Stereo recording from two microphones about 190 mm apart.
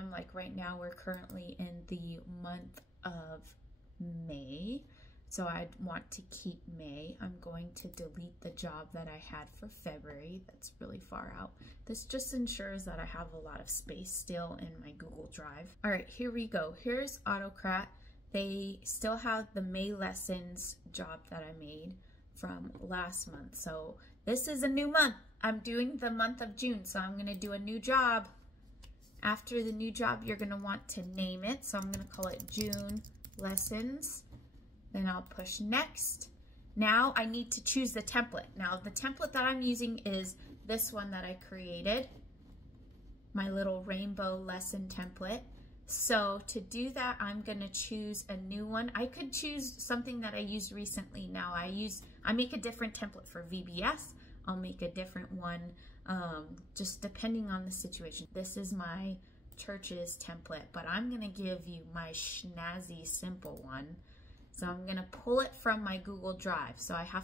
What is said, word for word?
Like right now we're currently in the month of May, so I'd want to keep May. I'm going to delete the job that I had for February. That's really far out. This just ensures that I have a lot of space still in my Google Drive. All right, here we go. Here's Autocrat. They still have the May lessons job that I made from last month. So this is a new month. I'm doing the month of June, so I'm gonna do a new job. After the new job, you're gonna want to name it. So I'm gonna call it June Lessons. Then I'll push next. Now I need to choose the template. Now the template that I'm using is this one that I created, my little rainbow lesson template. So to do that, I'm gonna choose a new one. I could choose something that I used recently. Now I use, I make a different template for V B S. I'll make a different one, um, just depending on the situation. This is my church's template, but I'm gonna give you my schnazzy simple one. So I'm gonna pull it from my Google Drive. So I have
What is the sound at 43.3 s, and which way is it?
A woman's voice, 15° left (ahead or behind).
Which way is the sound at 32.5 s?
40° right (ahead or behind).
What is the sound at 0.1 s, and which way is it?
A woman's voice, 15° left (ahead or behind).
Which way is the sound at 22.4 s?
15° left (ahead or behind).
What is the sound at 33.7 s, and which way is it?
A woman's voice, 15° left (ahead or behind).